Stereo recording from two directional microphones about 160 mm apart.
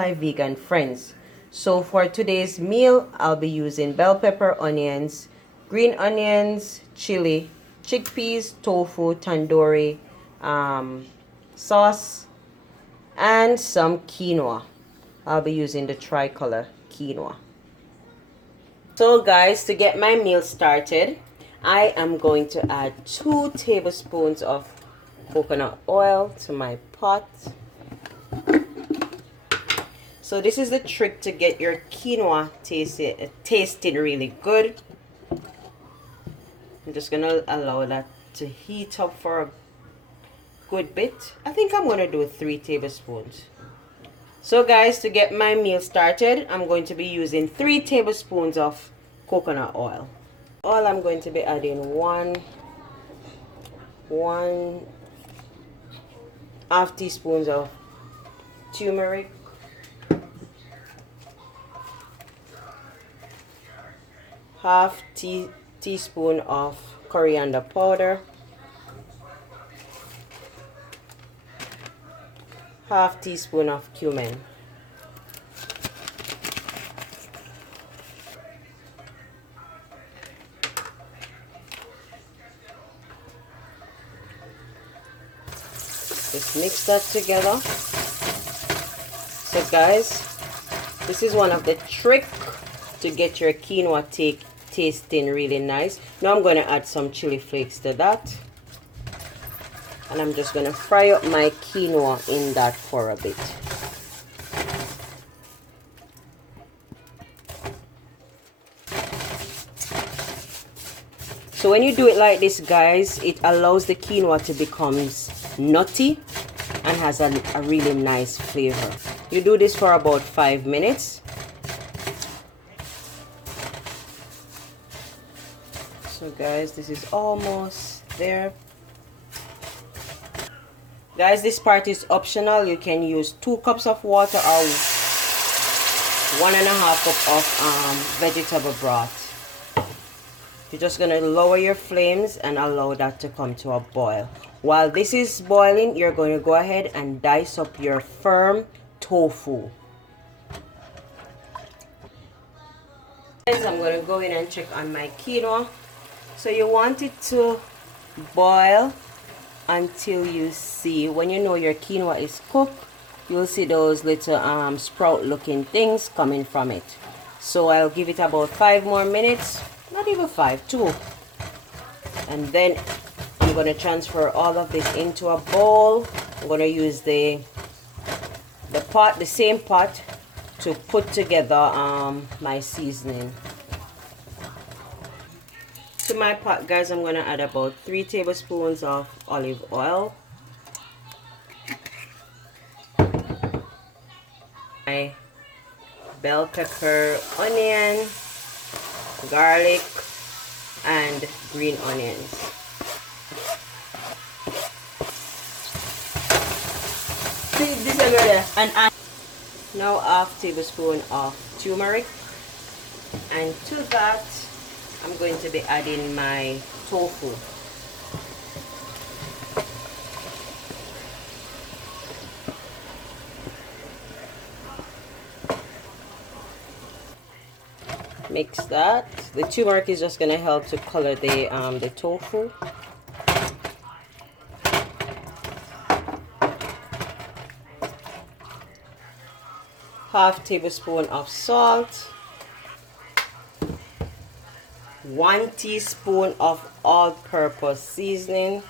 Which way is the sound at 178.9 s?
40° left (ahead or behind).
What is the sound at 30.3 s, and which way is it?
Speech, 30° left (ahead or behind).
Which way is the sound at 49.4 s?
30° left (ahead or behind).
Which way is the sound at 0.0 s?
5° right (ahead or behind).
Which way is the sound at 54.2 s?
30° left (ahead or behind).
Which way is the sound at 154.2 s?
60° left (ahead or behind).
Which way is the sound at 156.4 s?
50° left (ahead or behind).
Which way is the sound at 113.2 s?
40° left (ahead or behind).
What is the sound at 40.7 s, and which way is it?
A woman's voice, 50° left (ahead or behind).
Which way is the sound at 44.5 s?
45° left (ahead or behind).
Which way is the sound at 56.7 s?
25° left (ahead or behind).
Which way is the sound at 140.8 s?
40° left (ahead or behind).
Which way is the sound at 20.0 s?
35° left (ahead or behind).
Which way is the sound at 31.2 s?
50° left (ahead or behind).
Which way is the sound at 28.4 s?
70° left (ahead or behind).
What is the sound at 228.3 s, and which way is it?
Speech, 35° left (ahead or behind).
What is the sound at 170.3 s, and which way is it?
Speech, 35° left (ahead or behind).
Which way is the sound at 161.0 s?
35° left (ahead or behind).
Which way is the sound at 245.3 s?
40° left (ahead or behind).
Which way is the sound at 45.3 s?
40° left (ahead or behind).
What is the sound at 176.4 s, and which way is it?
Speech, 40° left (ahead or behind).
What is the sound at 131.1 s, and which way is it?
Speech, 45° left (ahead or behind).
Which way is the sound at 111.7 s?
35° left (ahead or behind).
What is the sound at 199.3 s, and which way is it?
Speech, 50° left (ahead or behind).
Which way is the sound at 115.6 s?
30° left (ahead or behind).